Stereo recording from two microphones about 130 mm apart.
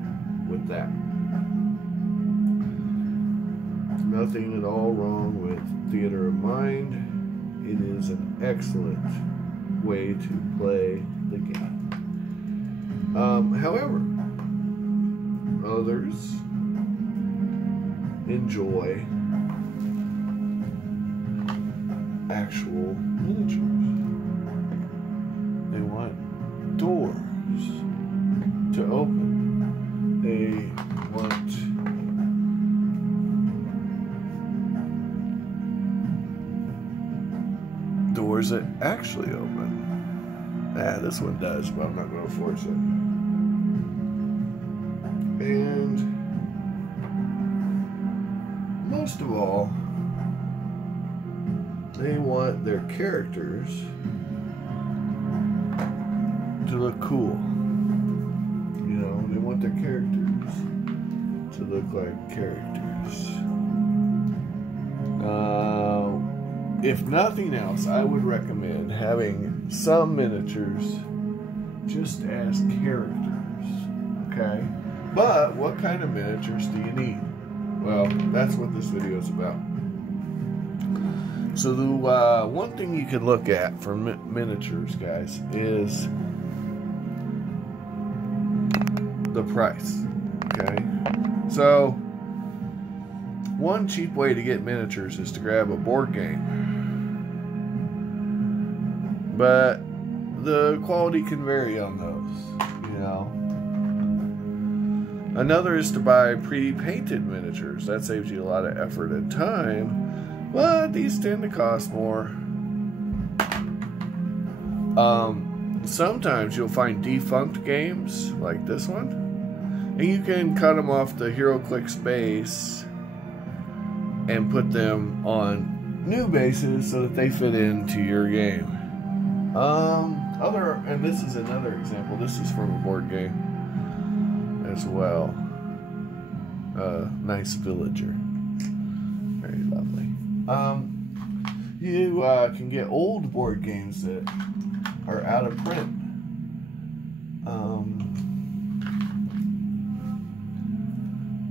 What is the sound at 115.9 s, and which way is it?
Speech, centre (ahead or behind).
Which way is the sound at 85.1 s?
60° left (ahead or behind).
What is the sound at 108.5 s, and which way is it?
Music, 5° right (ahead or behind).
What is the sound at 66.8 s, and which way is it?
Speech, 60° left (ahead or behind).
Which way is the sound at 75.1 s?
85° left.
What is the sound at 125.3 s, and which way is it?
Speech, 10° left (ahead or behind).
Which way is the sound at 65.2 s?
50° left (ahead or behind).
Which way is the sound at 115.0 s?
45° left (ahead or behind).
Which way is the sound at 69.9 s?
25° left (ahead or behind).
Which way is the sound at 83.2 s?
20° right (ahead or behind).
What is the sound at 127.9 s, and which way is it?
Music, 10° right (ahead or behind).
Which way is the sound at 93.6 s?
15° left (ahead or behind).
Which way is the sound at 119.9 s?
5° right (ahead or behind).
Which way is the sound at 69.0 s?
35° left (ahead or behind).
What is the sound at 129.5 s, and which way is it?
Music, 45° left (ahead or behind).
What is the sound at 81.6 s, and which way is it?
Music, 30° left (ahead or behind).